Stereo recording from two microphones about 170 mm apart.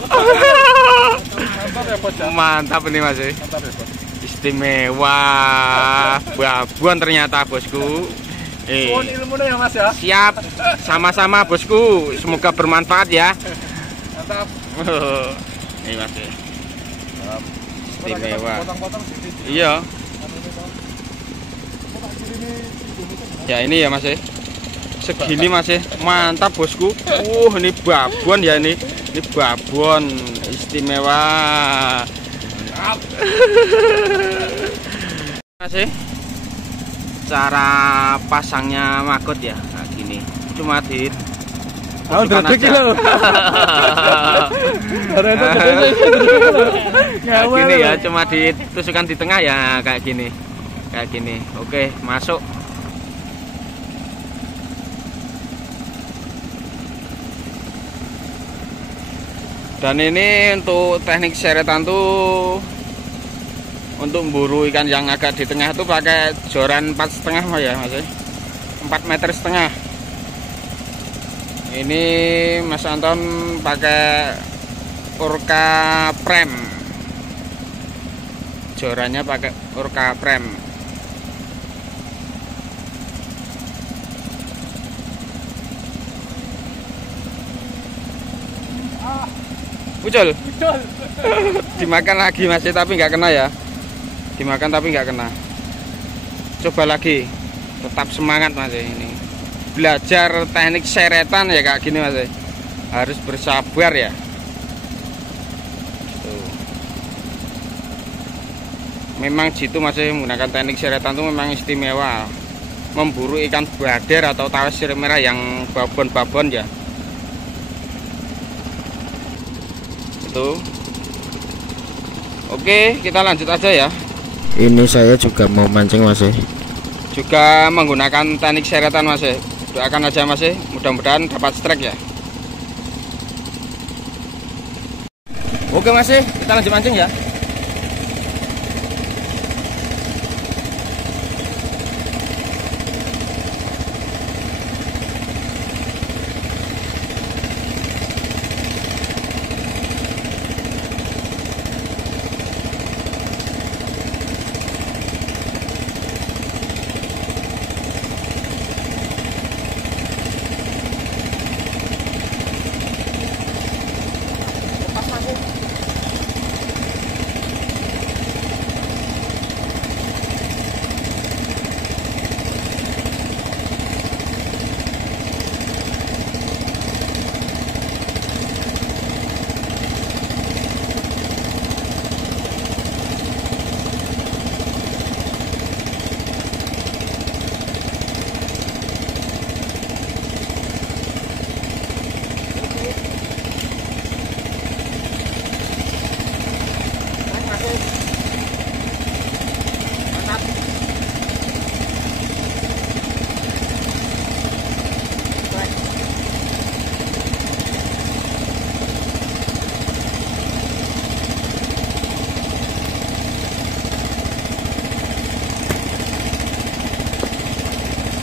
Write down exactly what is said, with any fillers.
Mantap ini Mas. Istimewa. Babon ternyata bosku. Eh. Ilmunya ya Mas ya. Siap. Sama-sama bosku. Semoga bermanfaat ya. Mantap. Ini Mas. Istimewa. Iya. Ya ini ya Mas. Segini Mas. Mantap bosku. Uh ini babon ya ini. Ini babon istimewa. Mas. Cara pasangnya maggot ya. Nah gini. Cuma di oh, dedek lho. Nah, gini ya, cuma ditusukkan di tengah ya kayak gini. Kayak gini. Oke, masuk. Dan ini untuk teknik seretan tuh untuk memburu ikan yang agak di tengah itu pakai joran empat setengah ya Mas. Empat meter setengah. Ini Mas Anton pakai Orca Prem. Jorannya pakai Orca Prem. Ah. Muncul. Muncul. Dimakan lagi Mas, tapi nggak kena ya. Dimakan tapi nggak kena. Coba lagi. Tetap semangat Mas ini. Belajar teknik seretan ya kayak gini Mas. Harus bersabar ya. Tuh. Memang jitu Mas menggunakan teknik seretan itu memang istimewa. Memburu ikan bader atau tawes sirip merah yang babon-babon ya. Itu. Oke, kita lanjut aja ya. Ini saya juga mau mancing Mas. Juga menggunakan teknik seretan Mas. Doakan aja Mas, mudah-mudahan dapat strike ya. Oke Mas, kita lanjut mancing ya.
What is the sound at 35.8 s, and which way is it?
Speech, 5° left (ahead or behind).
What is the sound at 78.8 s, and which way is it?
Speech, 5° left (ahead or behind).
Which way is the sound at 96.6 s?
5° left (ahead or behind).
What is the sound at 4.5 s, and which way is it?
Speech, 5° left (ahead or behind).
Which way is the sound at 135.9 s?
75° left (ahead or behind).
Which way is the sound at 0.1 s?
5° left (ahead or behind).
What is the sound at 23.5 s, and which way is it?
Speech, centre (ahead or behind).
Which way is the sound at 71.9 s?
5° left (ahead or behind).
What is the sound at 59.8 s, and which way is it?
Speech, 5° left (ahead or behind).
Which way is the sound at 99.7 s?
5° left (ahead or behind).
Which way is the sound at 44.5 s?
20° right (ahead or behind).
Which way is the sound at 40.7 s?
5° left (ahead or behind).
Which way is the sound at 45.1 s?
20° right (ahead or behind).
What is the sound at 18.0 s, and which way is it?
Speech, 5° left (ahead or behind).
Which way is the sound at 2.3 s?
5° left (ahead or behind).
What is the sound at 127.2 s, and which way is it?
Speech, centre (ahead or behind).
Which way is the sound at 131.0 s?
Centre (ahead or behind).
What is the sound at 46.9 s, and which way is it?
Speech, 15° right (ahead or behind).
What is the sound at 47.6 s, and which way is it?
Speech, 5° left (ahead or behind).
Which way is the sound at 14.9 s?
5° left (ahead or behind).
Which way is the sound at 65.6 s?
5° left (ahead or behind).